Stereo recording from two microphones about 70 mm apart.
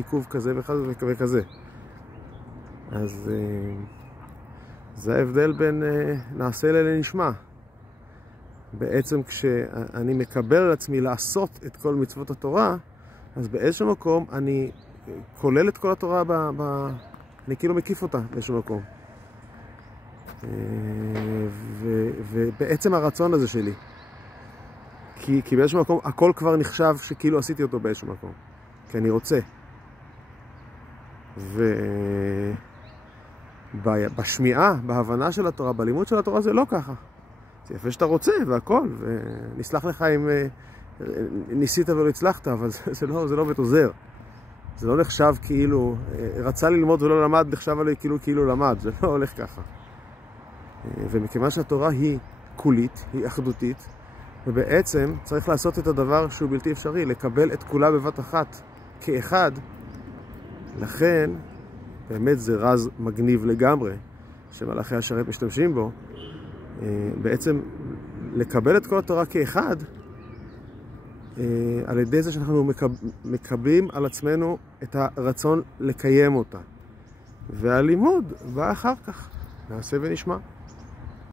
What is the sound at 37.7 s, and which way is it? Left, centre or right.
Speech, centre.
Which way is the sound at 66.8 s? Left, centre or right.
Right.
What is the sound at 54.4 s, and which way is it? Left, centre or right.
Speech, right.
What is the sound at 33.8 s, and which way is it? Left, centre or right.
Speech, right.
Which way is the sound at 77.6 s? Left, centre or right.
Centre.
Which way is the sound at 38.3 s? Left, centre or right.
Centre.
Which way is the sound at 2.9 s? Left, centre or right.
Right.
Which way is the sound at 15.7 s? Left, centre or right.
Right.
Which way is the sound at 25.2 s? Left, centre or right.
Right.